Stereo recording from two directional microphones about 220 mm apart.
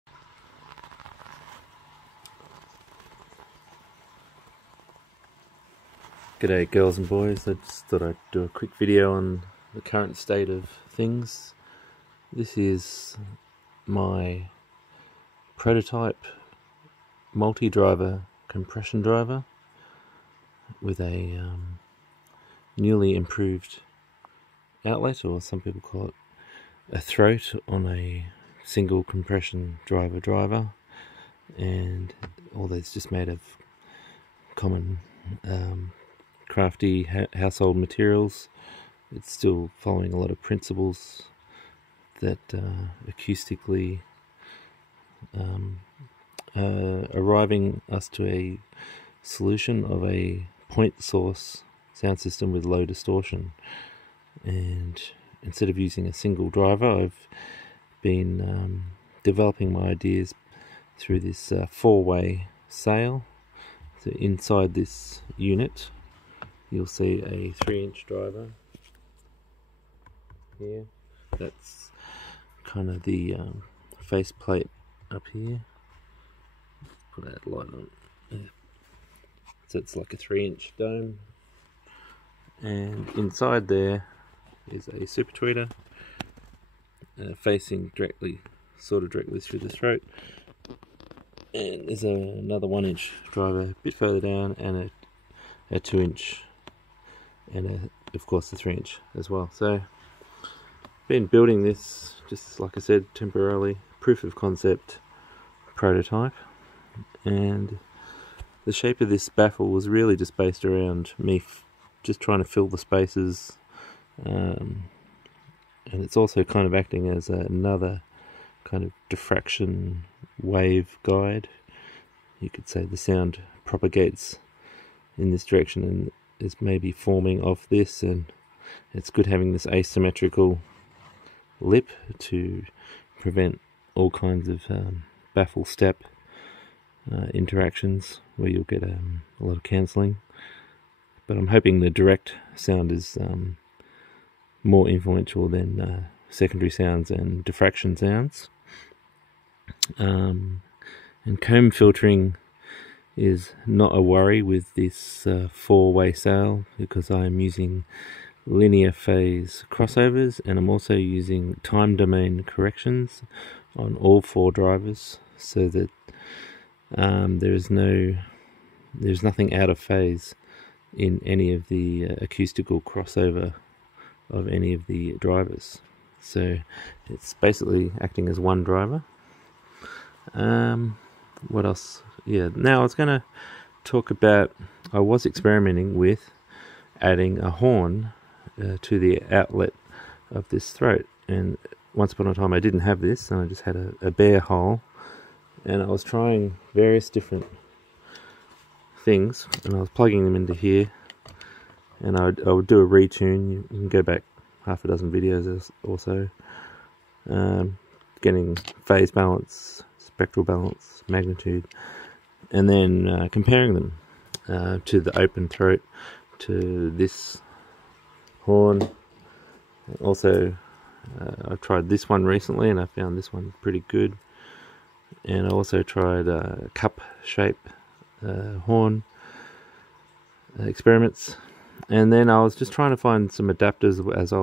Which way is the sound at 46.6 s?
45° left (ahead or behind).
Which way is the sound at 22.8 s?
20° left (ahead or behind).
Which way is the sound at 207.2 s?
10° left (ahead or behind).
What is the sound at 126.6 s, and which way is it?
Speech, 35° left (ahead or behind).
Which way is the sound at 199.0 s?
5° left (ahead or behind).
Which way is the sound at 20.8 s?
20° left (ahead or behind).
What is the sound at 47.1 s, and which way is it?
Speech, 35° left (ahead or behind).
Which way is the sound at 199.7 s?
5° left (ahead or behind).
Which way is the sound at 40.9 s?
60° left (ahead or behind).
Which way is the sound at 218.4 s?
10° left (ahead or behind).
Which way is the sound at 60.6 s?
55° left (ahead or behind).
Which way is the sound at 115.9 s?
35° left (ahead or behind).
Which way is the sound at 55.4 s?
35° left (ahead or behind).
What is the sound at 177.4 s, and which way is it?
Speech, 25° left (ahead or behind).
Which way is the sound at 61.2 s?
35° left (ahead or behind).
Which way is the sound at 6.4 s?
5° left (ahead or behind).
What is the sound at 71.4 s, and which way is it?
Speech, 30° left (ahead or behind).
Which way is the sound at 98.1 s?
25° left (ahead or behind).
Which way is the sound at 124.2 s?
30° left (ahead or behind).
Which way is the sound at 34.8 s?
50° left (ahead or behind).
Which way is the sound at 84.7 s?
25° left (ahead or behind).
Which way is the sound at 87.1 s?
45° left (ahead or behind).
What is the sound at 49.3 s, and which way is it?
Speech, 35° left (ahead or behind).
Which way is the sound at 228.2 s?
5° left (ahead or behind).